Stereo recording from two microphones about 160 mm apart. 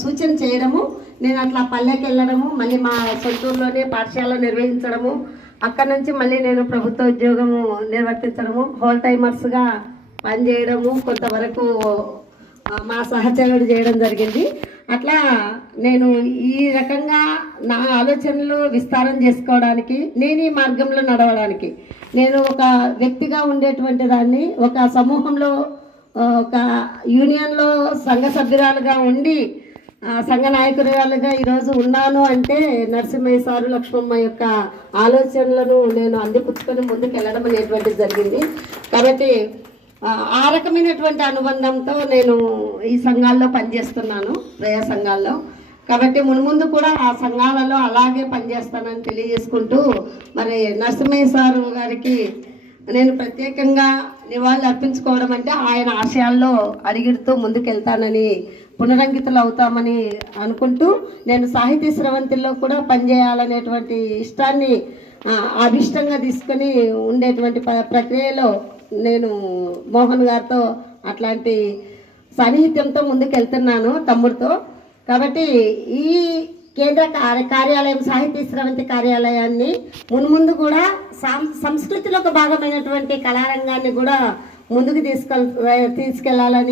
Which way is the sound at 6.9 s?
10° right (ahead or behind).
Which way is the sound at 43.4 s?
50° right (ahead or behind).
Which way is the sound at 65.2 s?
40° left (ahead or behind).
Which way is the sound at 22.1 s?
40° left (ahead or behind).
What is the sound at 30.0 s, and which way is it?
A woman's voice, 55° left (ahead or behind).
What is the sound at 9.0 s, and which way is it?
A woman's voice, 30° right (ahead or behind).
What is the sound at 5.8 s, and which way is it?
A woman's voice, 20° left (ahead or behind).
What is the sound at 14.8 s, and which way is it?
Speech, 70° left (ahead or behind).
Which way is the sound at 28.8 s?
70° left (ahead or behind).